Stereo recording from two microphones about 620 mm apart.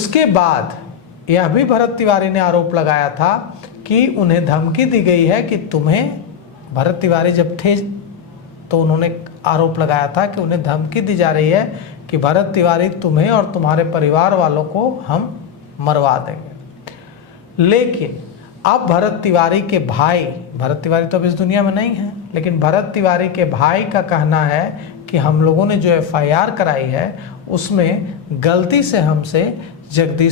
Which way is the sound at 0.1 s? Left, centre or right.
Left.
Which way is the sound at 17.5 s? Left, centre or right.
Left.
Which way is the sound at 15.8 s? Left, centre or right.
Left.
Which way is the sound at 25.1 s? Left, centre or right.
Left.